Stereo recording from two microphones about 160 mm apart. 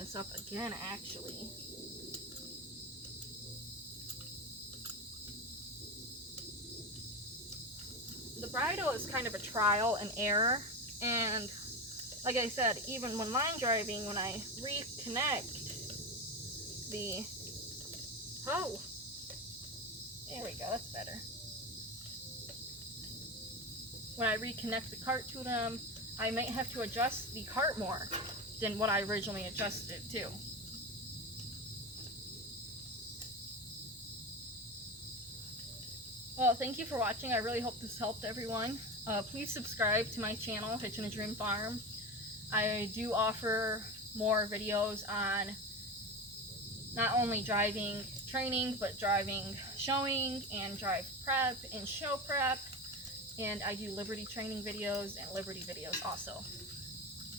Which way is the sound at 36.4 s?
15° right (ahead or behind).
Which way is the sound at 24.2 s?
10° right (ahead or behind).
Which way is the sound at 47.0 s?
15° right (ahead or behind).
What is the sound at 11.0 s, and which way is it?
Speech, 20° right (ahead or behind).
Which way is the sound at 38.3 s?
20° right (ahead or behind).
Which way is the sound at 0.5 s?
20° right (ahead or behind).